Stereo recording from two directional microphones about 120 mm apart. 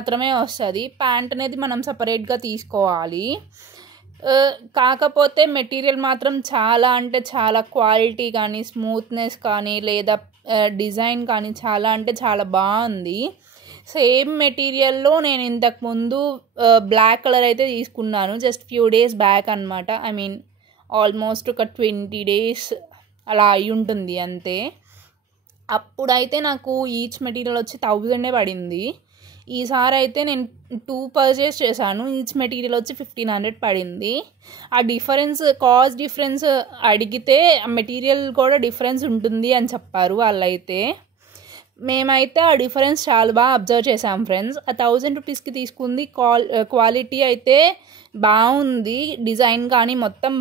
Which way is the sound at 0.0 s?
40° right (ahead or behind).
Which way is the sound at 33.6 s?
35° right (ahead or behind).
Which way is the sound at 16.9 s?
45° right (ahead or behind).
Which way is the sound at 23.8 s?
30° right (ahead or behind).